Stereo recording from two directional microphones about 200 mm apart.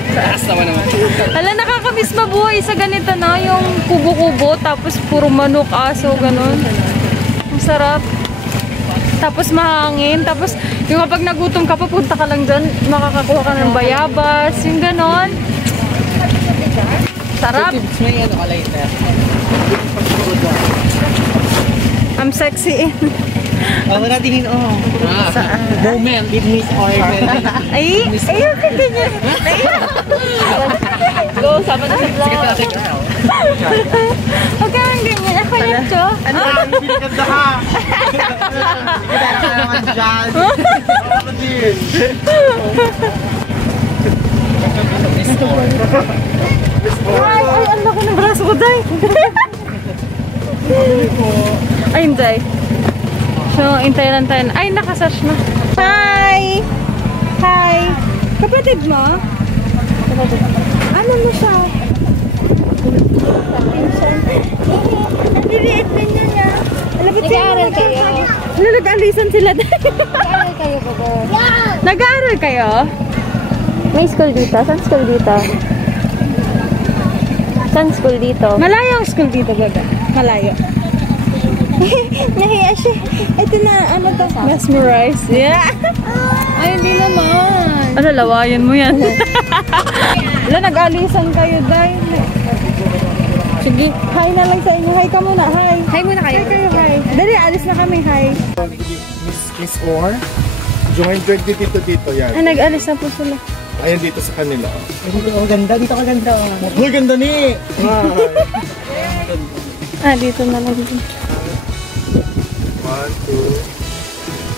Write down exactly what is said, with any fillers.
Taas naman naman. Hala, nakakamiss mabuhay sa ganito na. Yung kubo-kubo, tapos puro manok, aso, ganun. Ang sarap. Tapos mahangin. Tapos yung kapag nagutom ka, papunta ka lang dyan, makakakuha ka ng bayabas. Yung ganun. Sarap. May ano ka later. I'm sexy. Oh, wala din, oh. Saan? Moment. Give me oil. Ay, ayaw ka ganyan. Go, sama na sa vlog. Huwag ka lang ganyan. Ako yan, Cho. Ano lang, pinaganda ka. Kita ka naman dyan. Ano din? Ay, ay, ang laki ng braso ko, Day. Ay, hindi. So, intayin lang tayo. Ay, nakasash na. Hi! Hi! Kapatid mo? Kapatid. Ano mo siya? Pinsan. Nandiliit din niya niya. Nag-aaral kayo? Nag-alisan sila. Nag-aaral kayo, babo? Nag-aaral kayo? May school dito? Saan school dito? Saan school dito? Malayo ang school dito, baba. Malayo. Nahiya siya. Ito na, ano to? Mesmerize. Yeah. Ay, hindi naman. Ano, lawayan mo yan. Wala, nag-alisan kayo, Day. Sige, hi na lang sa inyo. Hi ka muna, hi. Hi muna kayo. Hi kayo, hi. Dali, alis na kami, hi. Miss Miss Or, joint drag dito dito yan. Ah, nag-alis na po sila. Ayan dito sa kanila. Ay, dito ka ganda, dito ka ganda. Uy, ganda ni! Ah, dito na lang dito. One, two.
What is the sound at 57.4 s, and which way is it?
Vehicle, 15° right (ahead or behind).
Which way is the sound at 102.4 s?
10° right (ahead or behind).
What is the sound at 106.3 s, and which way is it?
Speech, 40° left (ahead or behind).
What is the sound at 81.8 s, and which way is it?
Speech, 45° right (ahead or behind).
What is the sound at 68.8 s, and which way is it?
Speech, 40° right (ahead or behind).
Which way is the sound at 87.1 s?
35° right (ahead or behind).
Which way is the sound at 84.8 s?
40° right (ahead or behind).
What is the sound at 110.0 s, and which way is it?
Speech, centre (ahead or behind).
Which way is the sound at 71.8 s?
5° right (ahead or behind).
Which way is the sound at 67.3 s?
40° left (ahead or behind).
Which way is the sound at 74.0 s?
15° right (ahead or behind).